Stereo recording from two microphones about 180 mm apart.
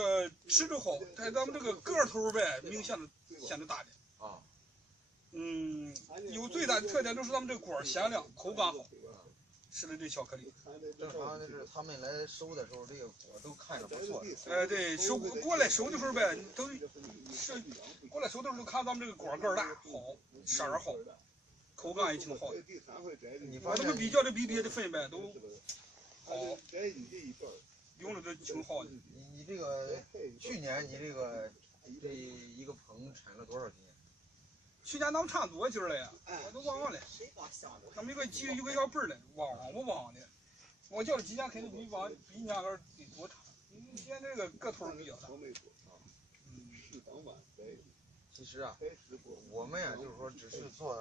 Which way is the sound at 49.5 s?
25° right (ahead or behind).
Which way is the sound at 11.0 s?
30° right (ahead or behind).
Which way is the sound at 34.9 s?
5° right (ahead or behind).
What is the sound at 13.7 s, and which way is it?
Speech, 30° right (ahead or behind).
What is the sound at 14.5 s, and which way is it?
Speech, 5° right (ahead or behind).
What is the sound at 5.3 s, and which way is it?
Speech, 5° right (ahead or behind).